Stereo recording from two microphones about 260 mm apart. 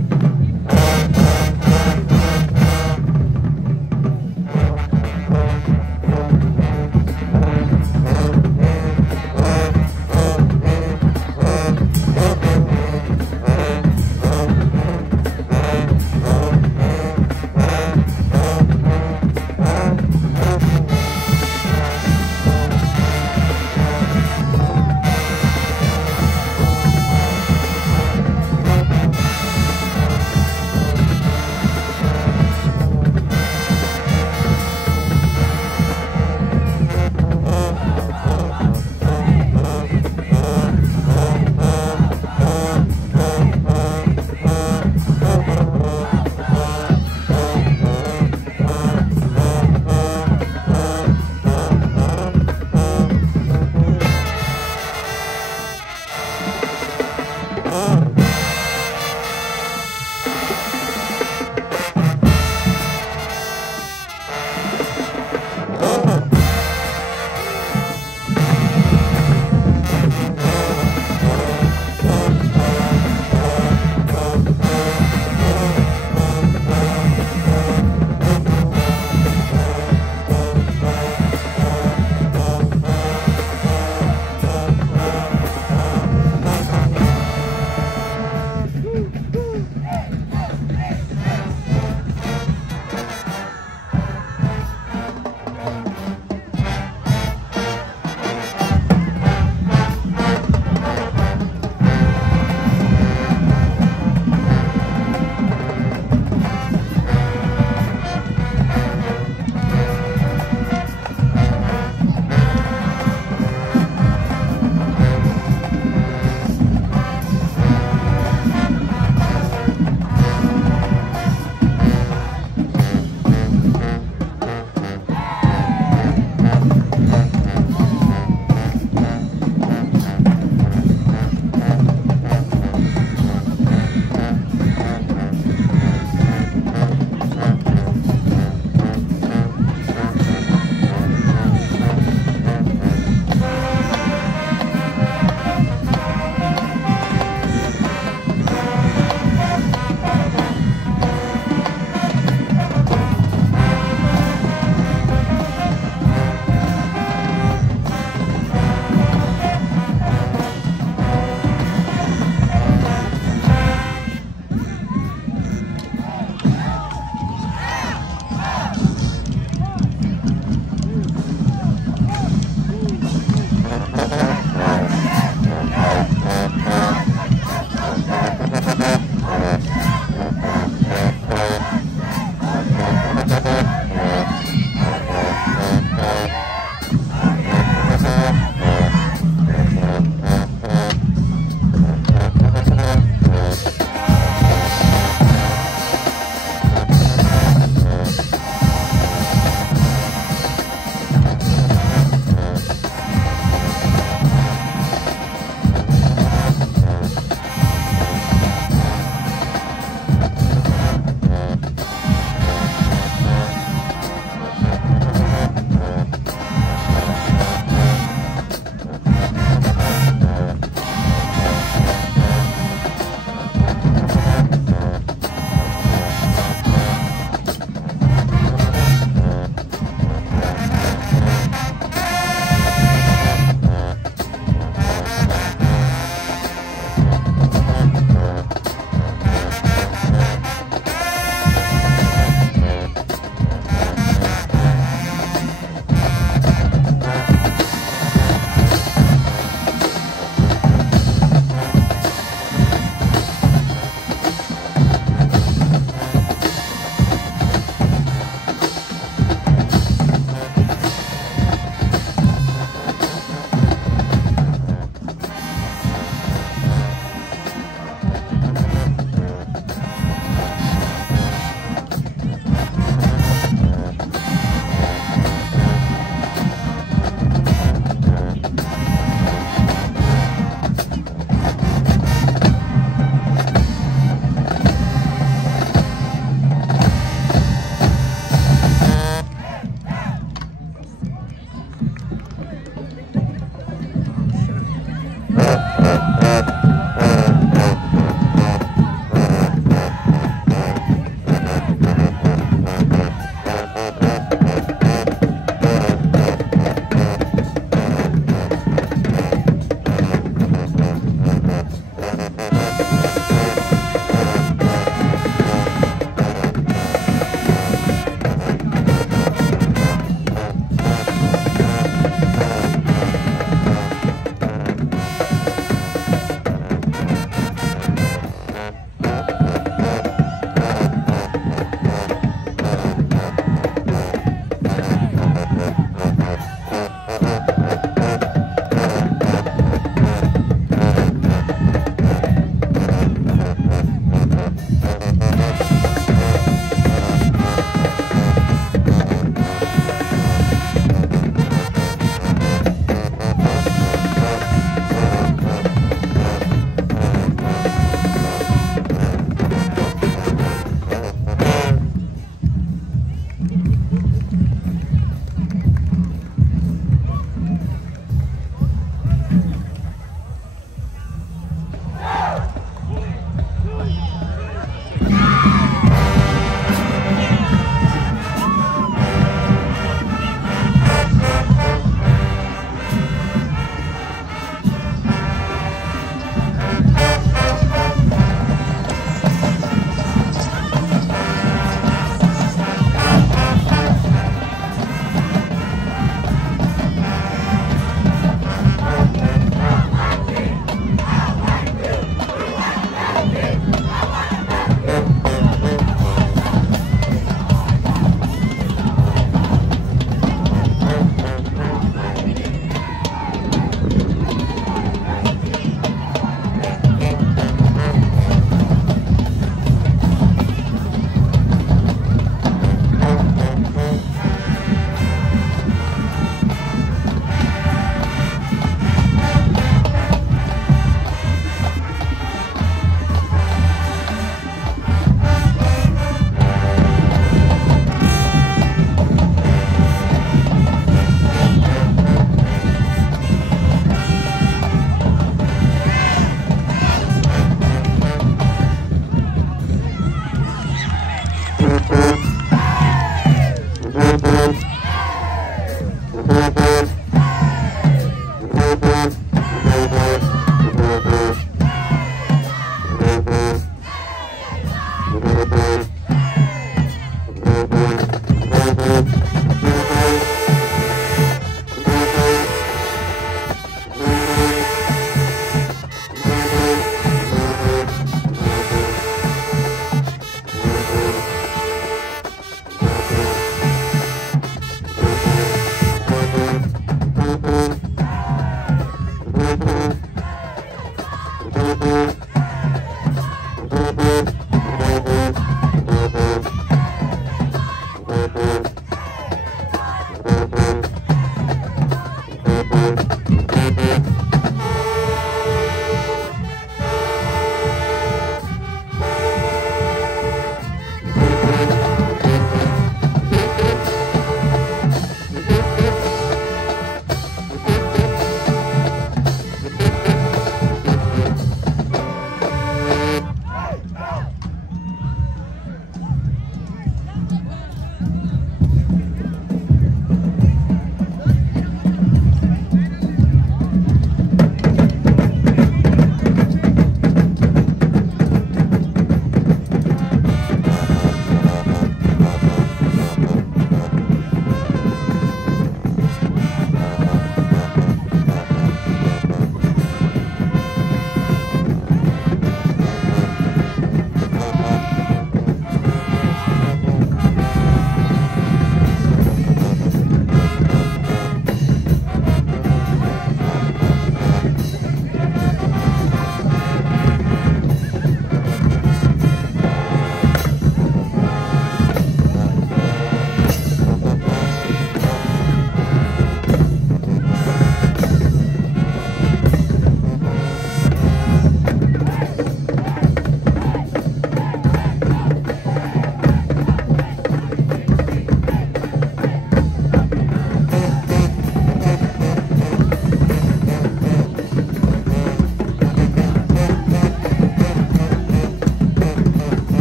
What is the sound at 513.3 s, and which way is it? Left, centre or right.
Music, centre.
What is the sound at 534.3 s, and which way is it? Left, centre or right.
Music, centre.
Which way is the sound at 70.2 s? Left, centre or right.
Centre.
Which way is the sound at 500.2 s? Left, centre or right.
Centre.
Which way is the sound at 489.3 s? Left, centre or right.
Centre.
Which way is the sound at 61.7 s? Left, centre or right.
Centre.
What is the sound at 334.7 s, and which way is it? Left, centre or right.
Music, centre.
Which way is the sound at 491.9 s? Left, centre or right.
Centre.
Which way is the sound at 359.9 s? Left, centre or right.
Centre.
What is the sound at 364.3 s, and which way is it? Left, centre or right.
Music, left.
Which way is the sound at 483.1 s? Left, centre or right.
Centre.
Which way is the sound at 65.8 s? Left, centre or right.
Centre.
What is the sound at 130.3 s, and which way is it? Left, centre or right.
Music, centre.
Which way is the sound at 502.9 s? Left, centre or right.
Centre.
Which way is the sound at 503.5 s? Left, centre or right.
Centre.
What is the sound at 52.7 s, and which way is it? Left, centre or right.
Music, centre.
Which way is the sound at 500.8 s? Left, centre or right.
Centre.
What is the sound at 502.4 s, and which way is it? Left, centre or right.
Music, centre.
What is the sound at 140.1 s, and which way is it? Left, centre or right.
Music, right.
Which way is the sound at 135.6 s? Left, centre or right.
Right.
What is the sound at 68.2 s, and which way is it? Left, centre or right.
Music, centre.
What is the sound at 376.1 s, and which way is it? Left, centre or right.
Music, centre.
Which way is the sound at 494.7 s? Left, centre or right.
Centre.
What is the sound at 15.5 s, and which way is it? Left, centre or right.
Music, centre.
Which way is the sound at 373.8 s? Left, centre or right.
Right.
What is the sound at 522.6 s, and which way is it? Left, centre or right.
Music, centre.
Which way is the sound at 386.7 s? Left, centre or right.
Centre.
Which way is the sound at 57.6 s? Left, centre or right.
Centre.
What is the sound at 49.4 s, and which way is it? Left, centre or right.
Music, centre.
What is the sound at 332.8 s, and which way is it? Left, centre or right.
Music, centre.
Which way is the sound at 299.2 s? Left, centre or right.
Centre.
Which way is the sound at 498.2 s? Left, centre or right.
Centre.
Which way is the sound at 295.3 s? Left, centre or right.
Centre.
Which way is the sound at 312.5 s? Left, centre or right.
Centre.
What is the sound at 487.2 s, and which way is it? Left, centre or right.
Vehicle, centre.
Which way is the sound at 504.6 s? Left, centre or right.
Centre.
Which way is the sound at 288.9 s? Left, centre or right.
Centre.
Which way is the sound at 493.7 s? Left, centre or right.
Centre.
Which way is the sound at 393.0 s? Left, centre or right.
Centre.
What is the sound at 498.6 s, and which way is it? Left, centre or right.
Music, centre.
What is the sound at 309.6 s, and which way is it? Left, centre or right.
Music, centre.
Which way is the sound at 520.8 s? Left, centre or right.
Left.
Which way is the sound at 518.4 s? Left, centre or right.
Left.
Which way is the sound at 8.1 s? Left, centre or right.
Centre.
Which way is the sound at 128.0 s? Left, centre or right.
Centre.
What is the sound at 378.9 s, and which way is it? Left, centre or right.
Music, centre.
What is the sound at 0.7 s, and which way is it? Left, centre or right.
Music, centre.